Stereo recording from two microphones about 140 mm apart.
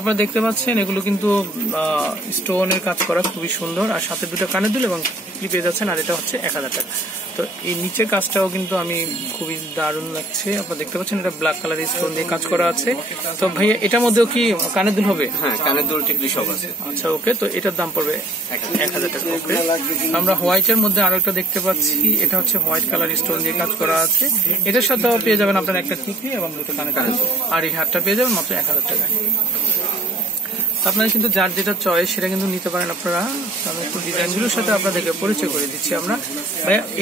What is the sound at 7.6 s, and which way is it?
Speech, 15° left (ahead or behind).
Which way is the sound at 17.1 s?
10° left (ahead or behind).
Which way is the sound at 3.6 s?
Centre (ahead or behind).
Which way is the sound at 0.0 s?
10° left (ahead or behind).